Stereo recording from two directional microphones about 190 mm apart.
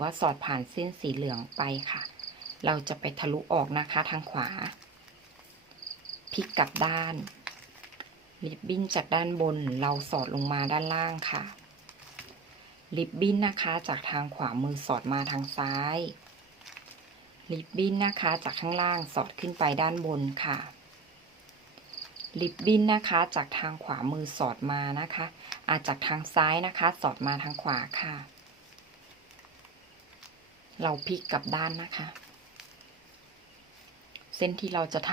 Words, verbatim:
ว่าสอดผ่านเส้นสีเหลืองไปค่ะเราจะไปทะลุออกนะคะทางขวาพลิกกลับด้านริบบิ้นจากด้านบนเราสอดลงมาด้านล่างค่ะริบบิ้นนะคะจากทางขวามือสอดมาทางซ้ายริบบิ้นนะคะจากข้างล่างสอดขึ้นไปด้านบนค่ะริบบิ้นนะคะจากทางขวามือสอดมานะคะอาจจากทางซ้ายนะคะสอดมาทางขวาค่ะเราพลิกกลับด้านนะคะเส้นที่เราจะทำ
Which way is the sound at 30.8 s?
20° right (ahead or behind).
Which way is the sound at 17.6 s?
25° right (ahead or behind).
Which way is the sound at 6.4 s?
25° right (ahead or behind).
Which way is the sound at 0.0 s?
25° right (ahead or behind).